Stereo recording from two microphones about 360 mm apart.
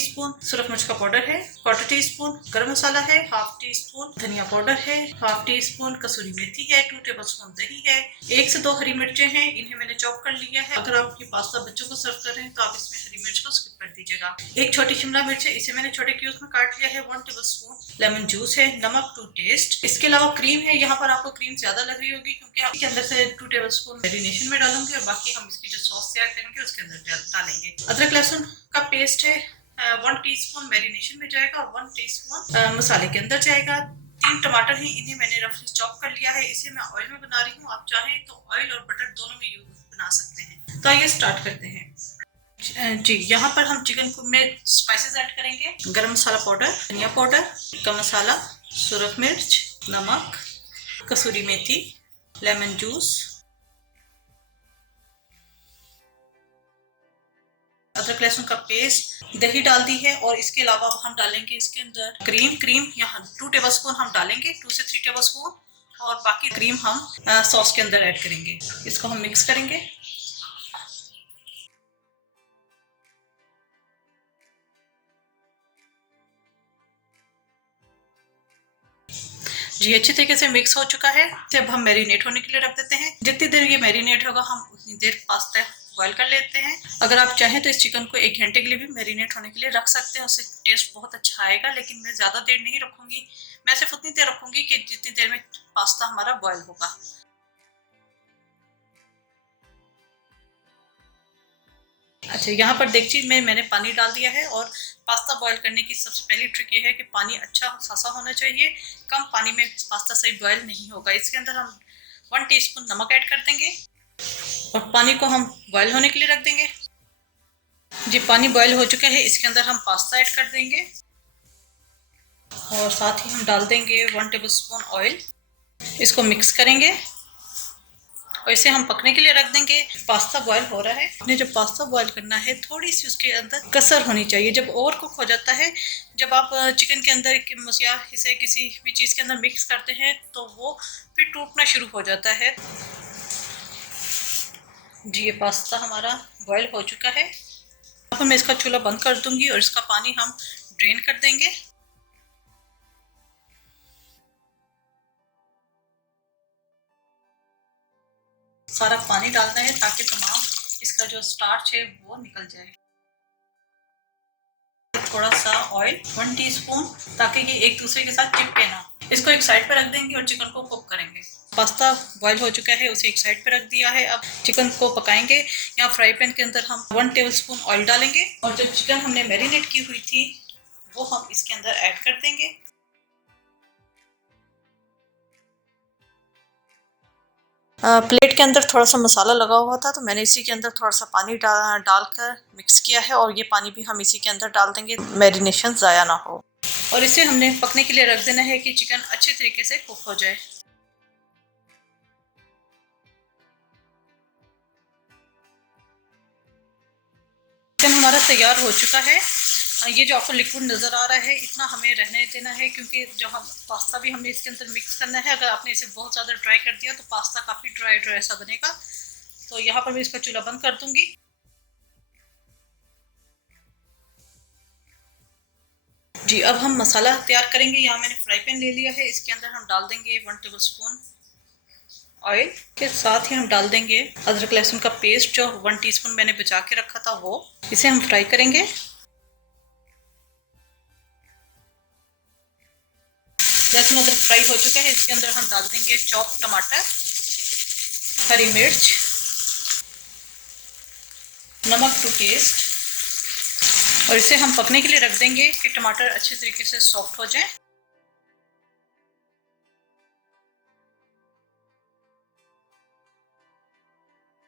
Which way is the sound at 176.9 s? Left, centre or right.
Left.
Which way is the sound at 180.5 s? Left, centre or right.
Right.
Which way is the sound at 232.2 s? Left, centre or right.
Right.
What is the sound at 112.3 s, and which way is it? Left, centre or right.
Speech, right.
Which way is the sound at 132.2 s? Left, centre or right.
Right.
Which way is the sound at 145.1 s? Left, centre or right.
Right.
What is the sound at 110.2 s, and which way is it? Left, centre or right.
Speech, right.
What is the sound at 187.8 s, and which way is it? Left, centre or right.
Speech, centre.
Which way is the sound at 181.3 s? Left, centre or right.
Right.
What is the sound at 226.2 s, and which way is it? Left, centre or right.
Speech, right.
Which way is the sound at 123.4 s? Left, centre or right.
Left.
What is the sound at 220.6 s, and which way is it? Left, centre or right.
Speech, right.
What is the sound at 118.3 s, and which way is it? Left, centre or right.
Speech, right.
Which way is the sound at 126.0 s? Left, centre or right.
Right.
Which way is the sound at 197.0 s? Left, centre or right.
Right.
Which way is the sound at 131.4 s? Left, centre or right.
Right.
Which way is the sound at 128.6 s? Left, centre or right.
Right.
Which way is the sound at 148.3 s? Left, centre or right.
Right.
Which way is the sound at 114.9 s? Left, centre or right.
Left.